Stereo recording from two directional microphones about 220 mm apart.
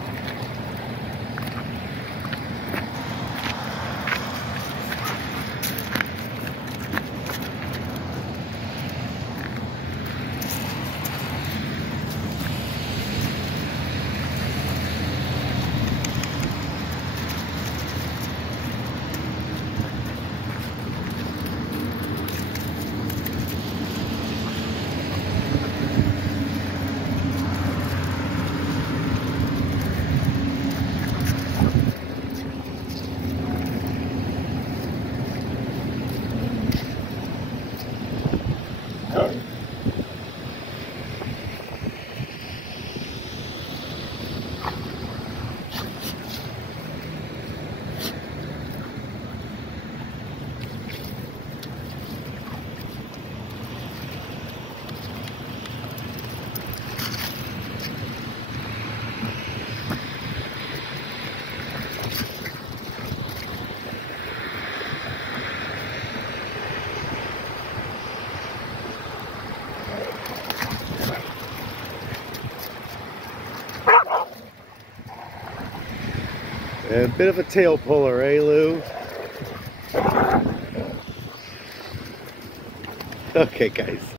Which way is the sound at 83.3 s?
Centre (ahead or behind).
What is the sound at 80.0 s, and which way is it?
Dog, 5° left (ahead or behind).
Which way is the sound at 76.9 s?
Centre (ahead or behind).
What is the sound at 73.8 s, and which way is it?
Bow-wow, 15° left (ahead or behind).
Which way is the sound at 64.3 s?
55° left (ahead or behind).